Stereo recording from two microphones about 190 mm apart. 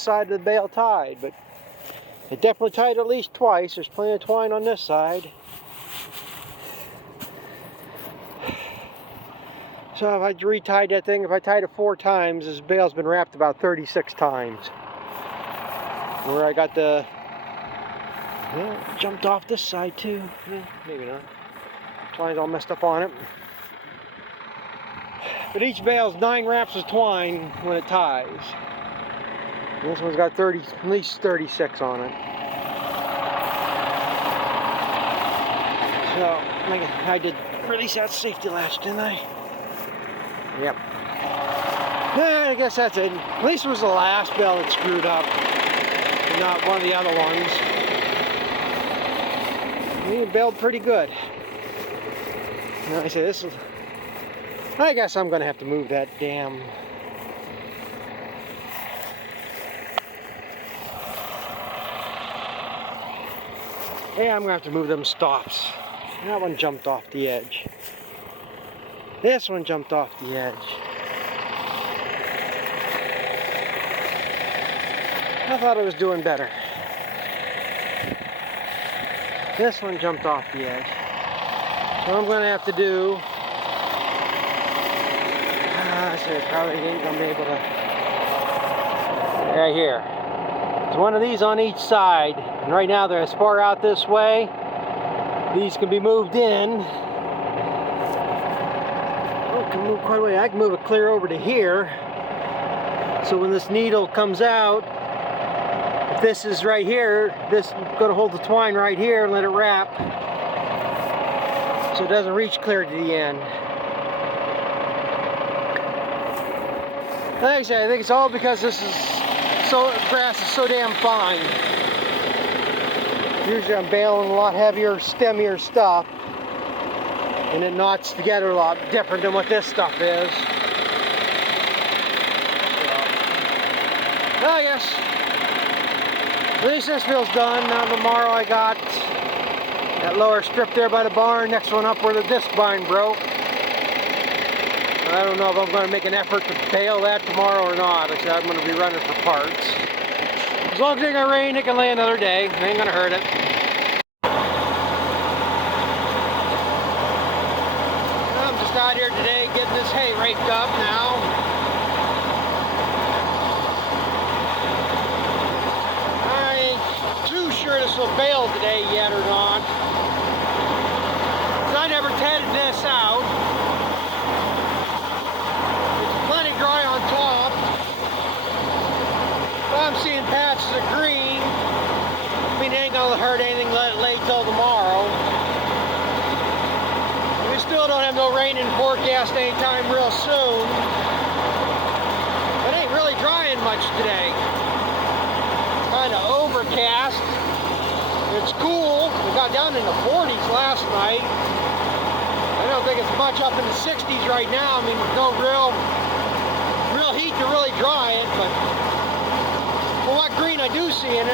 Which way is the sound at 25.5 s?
35° right (ahead or behind).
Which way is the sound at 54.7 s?
35° right (ahead or behind).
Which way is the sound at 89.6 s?
Centre (ahead or behind).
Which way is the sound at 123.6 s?
15° right (ahead or behind).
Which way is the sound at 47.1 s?
75° right (ahead or behind).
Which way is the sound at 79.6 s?
15° right (ahead or behind).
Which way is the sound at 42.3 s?
35° right (ahead or behind).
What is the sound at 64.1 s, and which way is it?
Speech, 35° right (ahead or behind).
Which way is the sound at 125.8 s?
20° right (ahead or behind).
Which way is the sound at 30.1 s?
20° right (ahead or behind).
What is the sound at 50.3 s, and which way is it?
Speech, 35° right (ahead or behind).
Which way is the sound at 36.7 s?
30° right (ahead or behind).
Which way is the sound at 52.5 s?
60° right (ahead or behind).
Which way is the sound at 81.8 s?
35° right (ahead or behind).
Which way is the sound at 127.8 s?
25° right (ahead or behind).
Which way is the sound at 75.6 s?
30° right (ahead or behind).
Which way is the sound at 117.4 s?
30° right (ahead or behind).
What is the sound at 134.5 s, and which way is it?
Speech, 30° right (ahead or behind).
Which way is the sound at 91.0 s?
5° right (ahead or behind).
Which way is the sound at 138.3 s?
15° right (ahead or behind).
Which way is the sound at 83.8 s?
35° right (ahead or behind).